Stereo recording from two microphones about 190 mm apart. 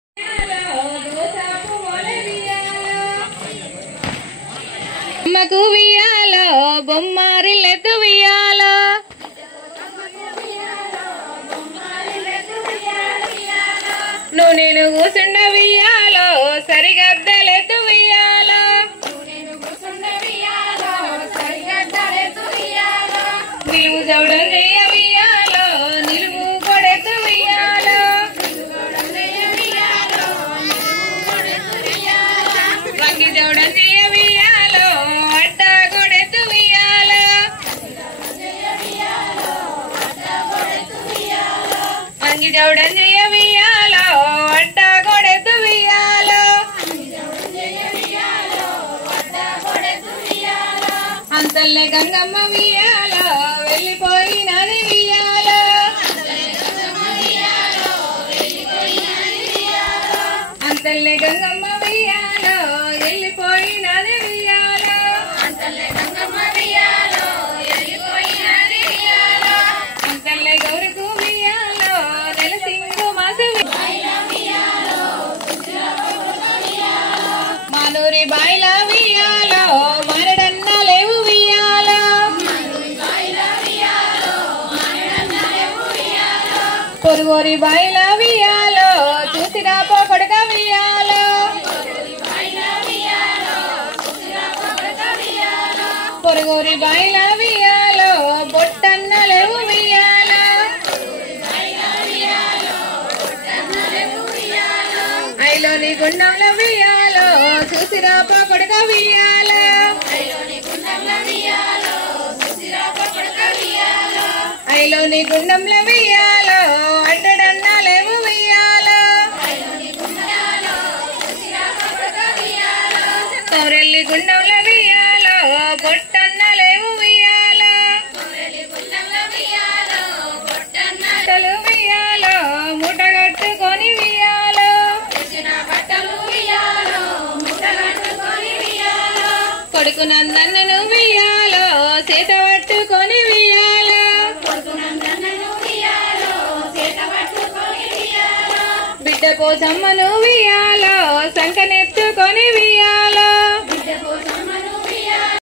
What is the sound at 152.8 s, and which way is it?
Child singing, 5° left (ahead or behind).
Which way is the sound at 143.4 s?
30° left (ahead or behind).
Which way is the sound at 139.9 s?
30° left (ahead or behind).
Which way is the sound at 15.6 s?
25° left (ahead or behind).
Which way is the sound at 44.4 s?
5° left (ahead or behind).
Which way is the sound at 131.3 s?
15° right (ahead or behind).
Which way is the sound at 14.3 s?
75° right (ahead or behind).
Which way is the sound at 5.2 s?
50° right (ahead or behind).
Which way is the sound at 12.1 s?
10° right (ahead or behind).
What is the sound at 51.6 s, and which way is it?
Music, 25° right (ahead or behind).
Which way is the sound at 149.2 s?
20° left (ahead or behind).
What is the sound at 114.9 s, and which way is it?
Child singing, 60° left (ahead or behind).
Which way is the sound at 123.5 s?
55° right (ahead or behind).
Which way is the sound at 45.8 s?
25° left (ahead or behind).